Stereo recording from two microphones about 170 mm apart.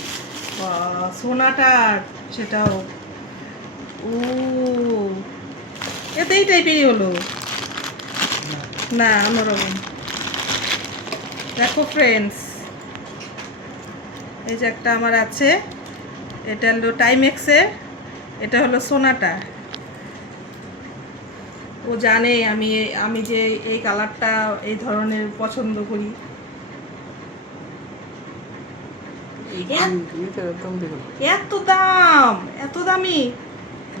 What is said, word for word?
সোনাটার সেটাও ও এতে এই টাইপেরই হলো না অন্যরকম। দেখো ফ্রেন্ডস, এই যে একটা আমার আছে, এটা হলো টাইমেক্সের, এটা হলো সোনাটা। ও জানে আমি আমি যে এই কালারটা এই ধরনের পছন্দ করি। এত দাম, এত দামি।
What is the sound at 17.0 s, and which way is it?
A woman's voice, 75° left (ahead or behind).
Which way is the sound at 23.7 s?
15° left (ahead or behind).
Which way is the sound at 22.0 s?
60° left (ahead or behind).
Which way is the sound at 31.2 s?
15° left (ahead or behind).